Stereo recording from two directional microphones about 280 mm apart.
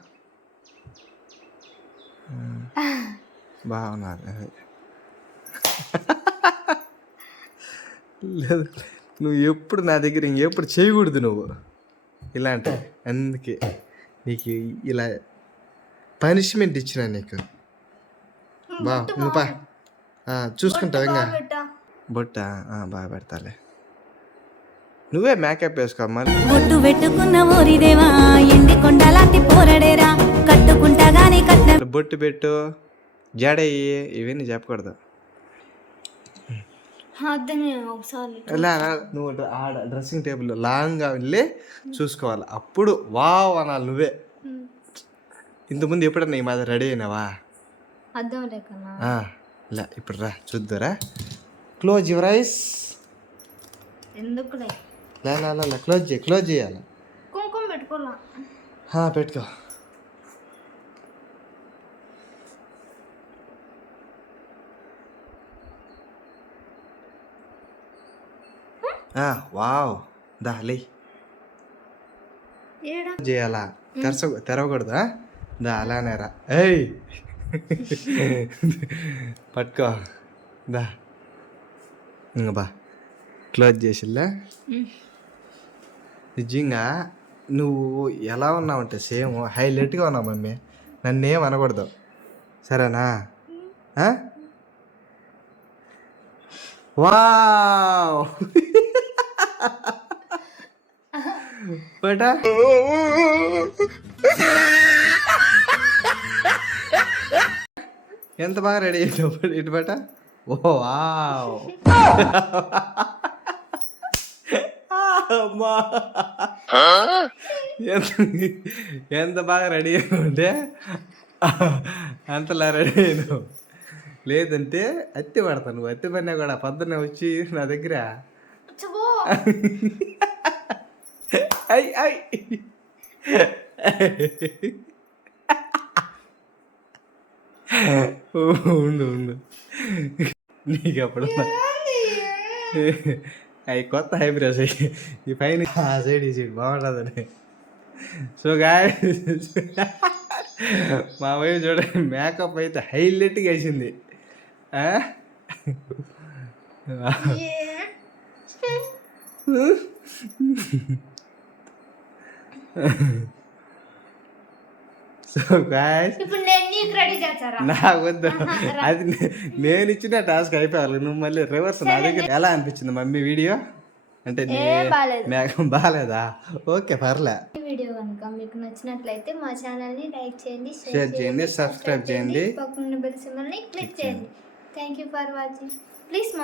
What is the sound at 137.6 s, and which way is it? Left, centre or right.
Speech, centre.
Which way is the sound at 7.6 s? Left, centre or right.
Centre.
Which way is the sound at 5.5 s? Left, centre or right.
Centre.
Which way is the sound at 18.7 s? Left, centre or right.
Centre.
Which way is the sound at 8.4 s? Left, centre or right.
Centre.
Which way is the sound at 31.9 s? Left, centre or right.
Centre.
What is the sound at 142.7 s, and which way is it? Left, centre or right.
Speech, centre.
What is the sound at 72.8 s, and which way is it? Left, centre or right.
A man's voice, centre.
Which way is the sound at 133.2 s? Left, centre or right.
Centre.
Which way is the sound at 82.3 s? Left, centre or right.
Centre.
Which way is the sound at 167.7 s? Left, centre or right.
Centre.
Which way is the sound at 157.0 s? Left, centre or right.
Centre.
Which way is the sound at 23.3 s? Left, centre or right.
Centre.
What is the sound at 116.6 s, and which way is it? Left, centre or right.
Speech, centre.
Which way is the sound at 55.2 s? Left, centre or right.
Centre.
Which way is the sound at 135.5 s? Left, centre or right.
Centre.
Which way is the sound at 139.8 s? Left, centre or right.
Centre.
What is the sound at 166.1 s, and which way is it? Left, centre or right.
A woman's voice, centre.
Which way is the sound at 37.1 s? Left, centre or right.
Centre.